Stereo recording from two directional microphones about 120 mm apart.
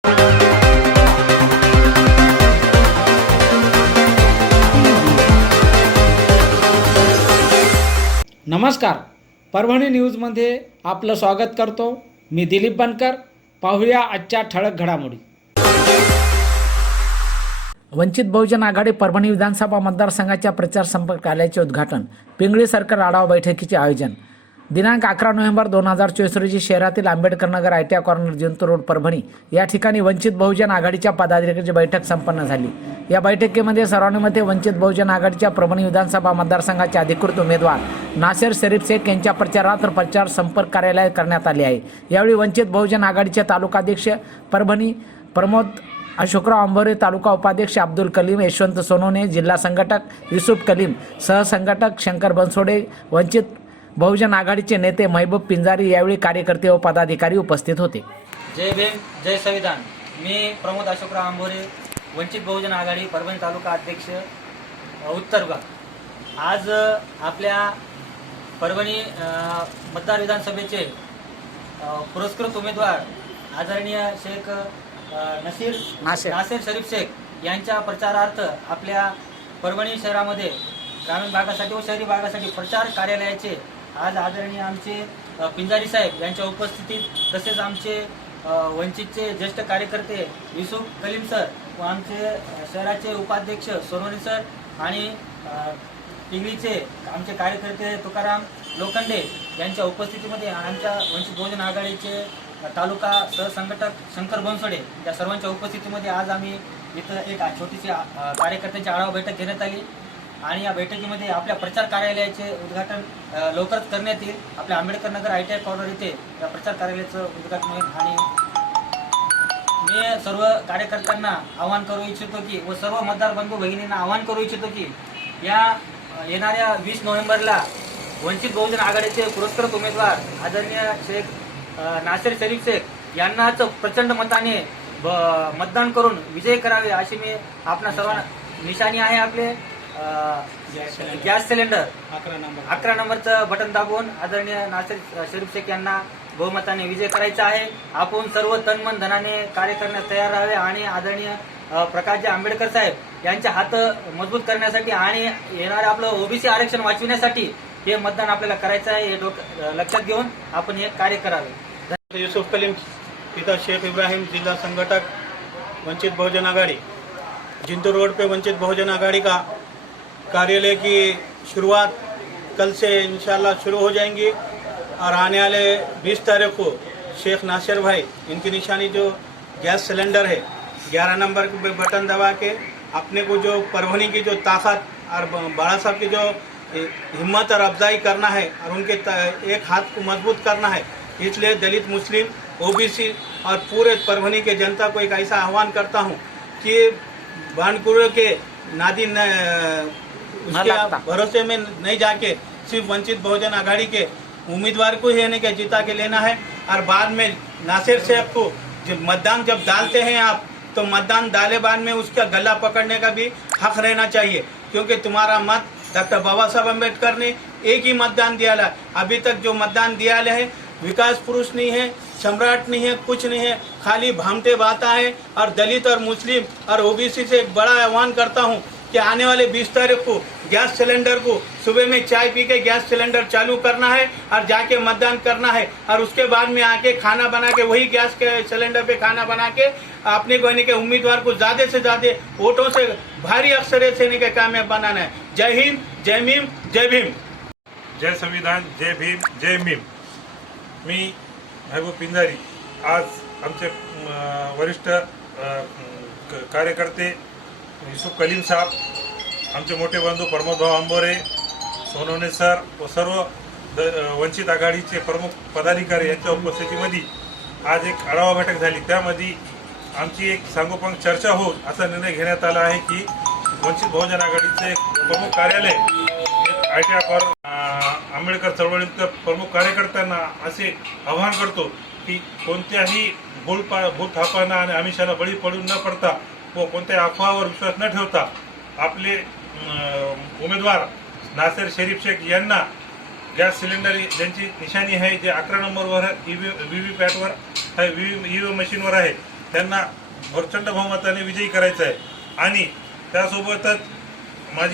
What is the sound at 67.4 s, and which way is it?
A man's voice, centre (ahead or behind).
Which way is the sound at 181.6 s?
30° right (ahead or behind).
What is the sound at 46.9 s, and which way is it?
Speech, 15° left (ahead or behind).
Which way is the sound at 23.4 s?
15° left (ahead or behind).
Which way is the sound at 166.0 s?
30° right (ahead or behind).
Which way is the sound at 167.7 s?
Centre (ahead or behind).